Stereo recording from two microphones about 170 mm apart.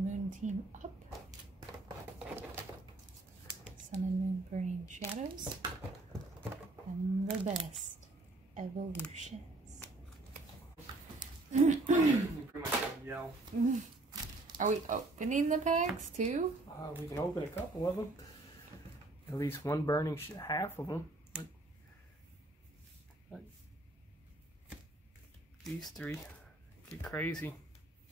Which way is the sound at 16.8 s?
20° left (ahead or behind).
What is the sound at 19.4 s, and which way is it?
Speech, 20° left (ahead or behind).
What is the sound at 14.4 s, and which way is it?
Speech, 50° right (ahead or behind).